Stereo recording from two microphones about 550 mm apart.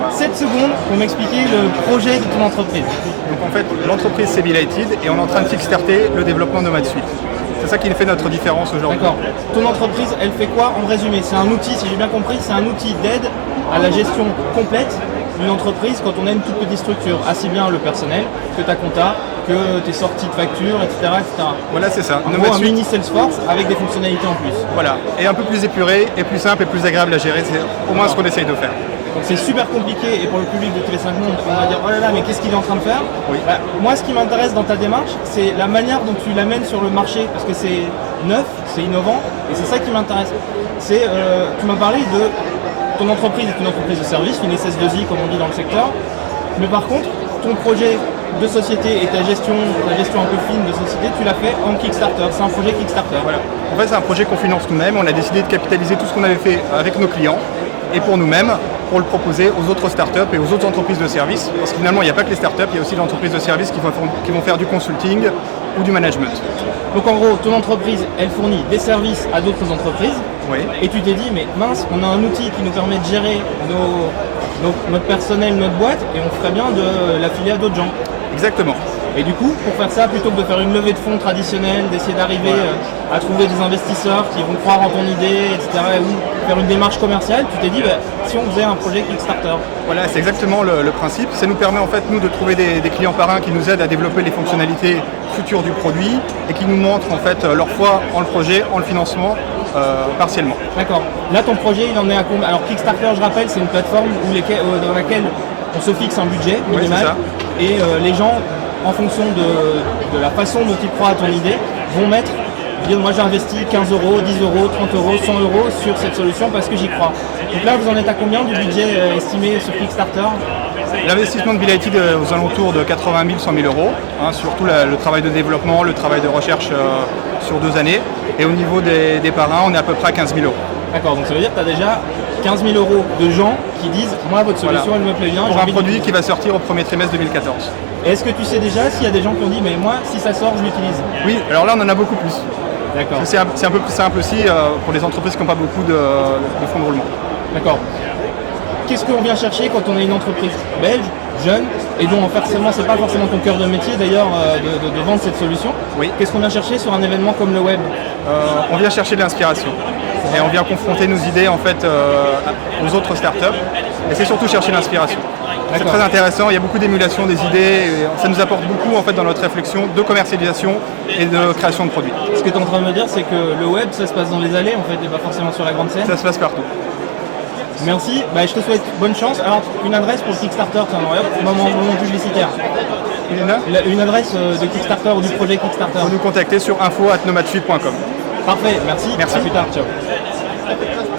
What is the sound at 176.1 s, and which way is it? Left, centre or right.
Speech, left.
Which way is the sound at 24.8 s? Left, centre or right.
Left.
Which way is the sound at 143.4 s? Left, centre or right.
Left.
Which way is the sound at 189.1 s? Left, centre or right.
Left.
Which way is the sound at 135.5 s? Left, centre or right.
Left.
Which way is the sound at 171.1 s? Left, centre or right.
Left.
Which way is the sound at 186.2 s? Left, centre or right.
Left.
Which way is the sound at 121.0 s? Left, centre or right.
Left.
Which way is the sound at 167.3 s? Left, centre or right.
Left.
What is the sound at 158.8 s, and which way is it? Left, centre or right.
Speech, left.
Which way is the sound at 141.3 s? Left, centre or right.
Left.